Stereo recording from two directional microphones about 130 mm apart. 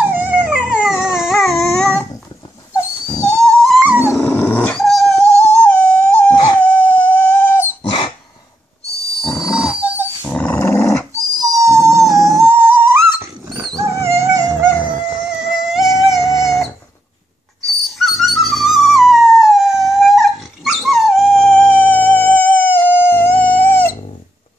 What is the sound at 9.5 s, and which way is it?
Dog, 5° right (ahead or behind).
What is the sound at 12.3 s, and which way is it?
Dog, 20° right (ahead or behind).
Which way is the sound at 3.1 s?
5° left (ahead or behind).